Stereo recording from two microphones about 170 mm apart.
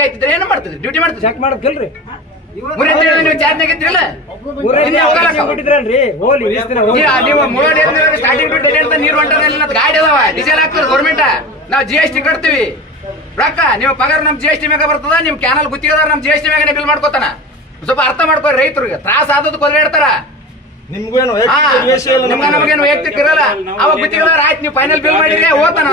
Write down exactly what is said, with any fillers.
ಏನು ಮಾಡ್ತಿದ್ರಿ? ಡ್ಯೂಟಿ ಮಾಡ್ತಿದ್ರಿ? ಚೆಕ್ ಮಾಡೋದಿಲ್ರಿ. ಚಾರ್ಜ್ನಾಗಿದ್ರಲ್ಲ ಸ್ಟಾರ್ಟಿಂಗ್ ಅಂತ ನೀರು ಹೊಂಟದ ಗಾಡಿ ಅದಾವ, ಡೀಸೆಲ್ ಹಾಕ್ತದ ಗೌರ್ಮೆಂಟ್. ನಾವ್ ಜಿ ಎಸ್ ಟಿ ಕಟ್ತೀವಿ ರೊಕ್ಕ. ನೀವು ಪಗಾರ ನಮ್ ಜಿ ಎಸ್ ಟಿ ಮ್ಯಾಗ ಬರ್ತದ, ನಿಮ್ ಕ್ಯಾನಲ್ ಗುತ್ತಿಗೆದಾರ ನಮ್ ಜಿ ಎಸ್ ಟಿ ಮ್ಯಾಗ ಬಿಲ್ ಮಾಡ್ಕೋತಾನ. ಸ್ವಲ್ಪ ಅರ್ಥ ಮಾಡ್ಕೋ. ರೈತರಿಗೆ ತ್ರಾಸ ಆದದ್ದು ಕೊಲ್ಲಾಡ್ತಾರ. ನಿಮ್ಗೇನು ನಮಗೇನು ವೈಯಕ್ತಿಕ ಇರಲ್ಲ. ಅವಾಗ ಗುತ್ತಿಗೆದಾರ ಆಯ್ತು ನೀವು ಫೈನಲ್ ಬಿಲ್ ಮಾಡಿದ್ರೆ ಹೋಗ್ತಾನ.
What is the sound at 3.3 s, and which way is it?
A man's voice, 5° left (ahead or behind).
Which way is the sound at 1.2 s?
35° left (ahead or behind).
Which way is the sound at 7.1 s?
5° left (ahead or behind).